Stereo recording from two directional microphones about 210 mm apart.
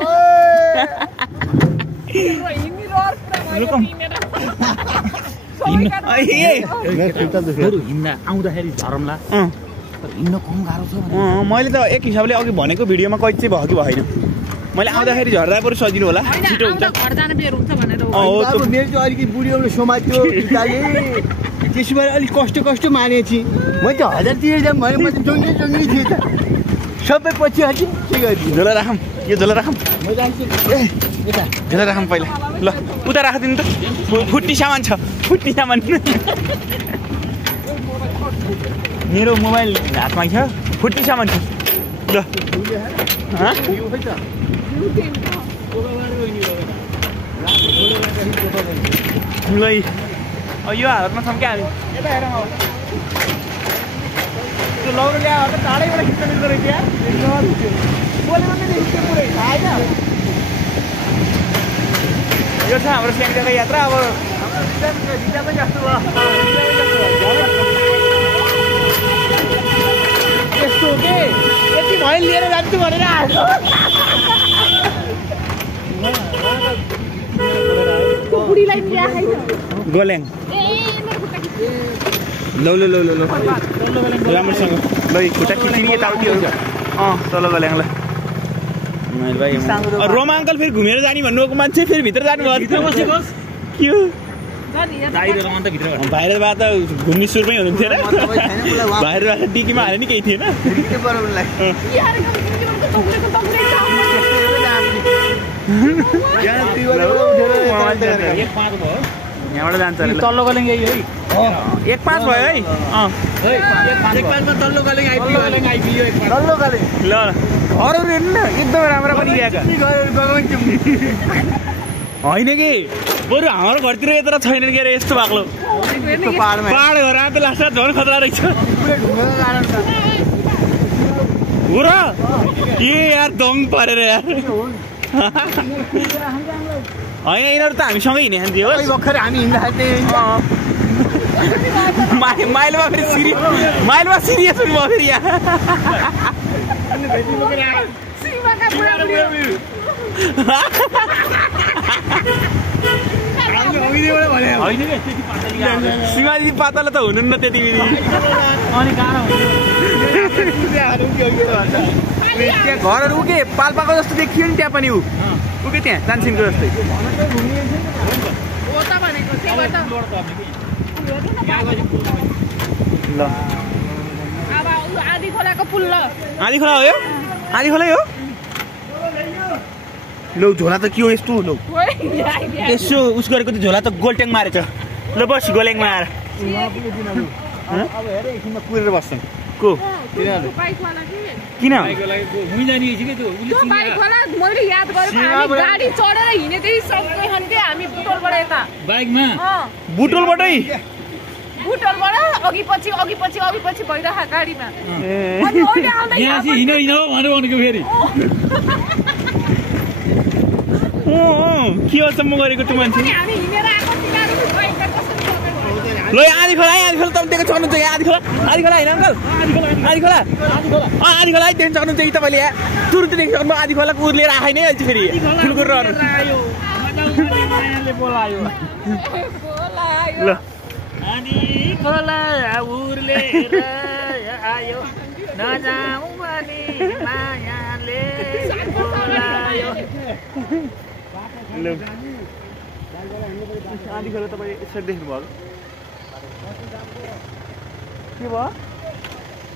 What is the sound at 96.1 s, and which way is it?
Speech, 30° right (ahead or behind).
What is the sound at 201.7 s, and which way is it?
Speech, 5° right (ahead or behind).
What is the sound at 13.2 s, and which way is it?
Speech, 10° right (ahead or behind).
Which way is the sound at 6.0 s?
50° right (ahead or behind).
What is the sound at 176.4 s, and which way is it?
Speech, 25° right (ahead or behind).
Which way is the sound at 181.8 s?
Centre (ahead or behind).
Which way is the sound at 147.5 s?
50° left (ahead or behind).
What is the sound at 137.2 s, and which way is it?
Speech, 30° right (ahead or behind).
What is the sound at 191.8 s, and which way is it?
Speech, 55° right (ahead or behind).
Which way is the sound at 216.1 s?
35° right (ahead or behind).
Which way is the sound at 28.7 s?
Centre (ahead or behind).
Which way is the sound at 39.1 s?
20° left (ahead or behind).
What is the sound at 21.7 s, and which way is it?
Speech, 35° left (ahead or behind).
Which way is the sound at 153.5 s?
50° left (ahead or behind).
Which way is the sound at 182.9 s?
20° right (ahead or behind).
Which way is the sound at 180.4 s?
10° right (ahead or behind).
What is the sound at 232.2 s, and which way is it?
Speech, 15° left (ahead or behind).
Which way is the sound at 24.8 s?
15° right (ahead or behind).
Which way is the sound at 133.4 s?
40° right (ahead or behind).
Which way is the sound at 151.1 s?
50° left (ahead or behind).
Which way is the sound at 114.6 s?
50° left (ahead or behind).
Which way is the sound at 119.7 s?
20° left (ahead or behind).